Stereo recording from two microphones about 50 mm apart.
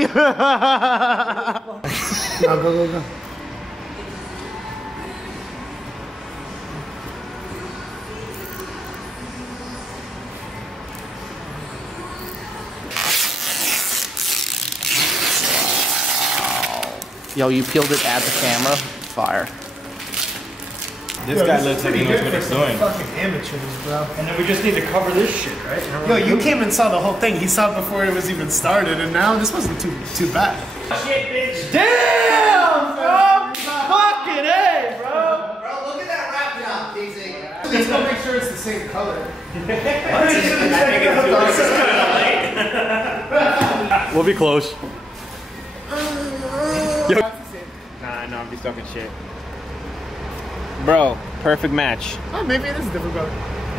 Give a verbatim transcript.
Go, go, go. Yo, you peeled it at the camera? Fire. This Yo, guy this looks like he knows what he's doing. Fucking amateurs, bro. And then we just need to cover this shit, right? Yo, you came and saw the whole thing. He saw it before it was even started, and now this wasn't too too bad. Shit, bitch. Damn, bro. Fucking A, bro. Bro, look at that wrap job, D C. Let's go make sure it's the same color. We'll be close. Yo. Nah, no, I'm just talking shit. Bro, perfect match. Oh, maybe it is a different color.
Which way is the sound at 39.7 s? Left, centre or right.
Centre.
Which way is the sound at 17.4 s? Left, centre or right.
Centre.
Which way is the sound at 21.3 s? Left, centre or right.
Centre.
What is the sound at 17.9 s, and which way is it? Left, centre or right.
Speech, centre.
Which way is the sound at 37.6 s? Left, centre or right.
Centre.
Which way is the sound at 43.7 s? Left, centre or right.
Centre.